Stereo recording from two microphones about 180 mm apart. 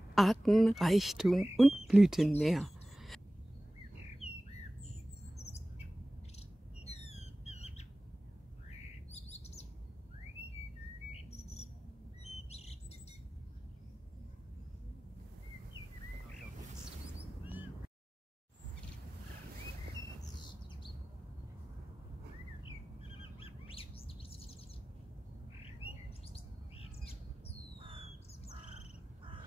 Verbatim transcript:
Artenreichtum und Blütenmeer.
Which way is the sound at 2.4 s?
Centre (ahead or behind).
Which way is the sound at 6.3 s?
35° left (ahead or behind).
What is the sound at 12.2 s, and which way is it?
Bird, 35° left (ahead or behind).